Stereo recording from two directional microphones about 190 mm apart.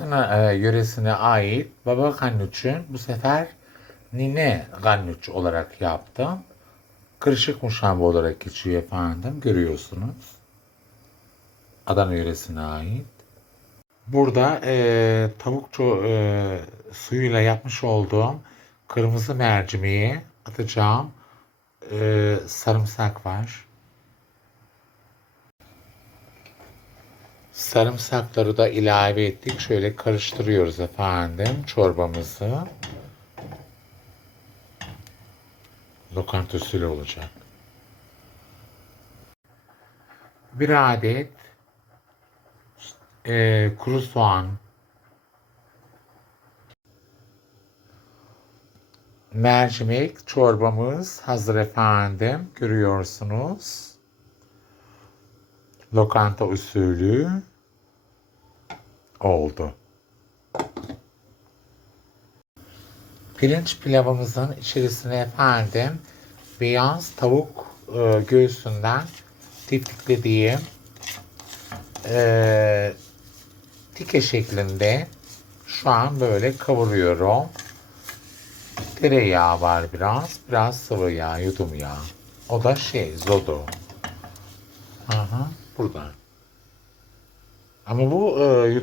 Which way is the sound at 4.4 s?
5° right (ahead or behind).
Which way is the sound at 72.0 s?
10° left (ahead or behind).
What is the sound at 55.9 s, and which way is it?
Speech, 10° left (ahead or behind).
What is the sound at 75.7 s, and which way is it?
Speech, 10° left (ahead or behind).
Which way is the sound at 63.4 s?
15° left (ahead or behind).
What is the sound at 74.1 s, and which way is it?
Speech, 10° left (ahead or behind).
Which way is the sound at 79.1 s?
15° left (ahead or behind).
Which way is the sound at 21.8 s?
15° left (ahead or behind).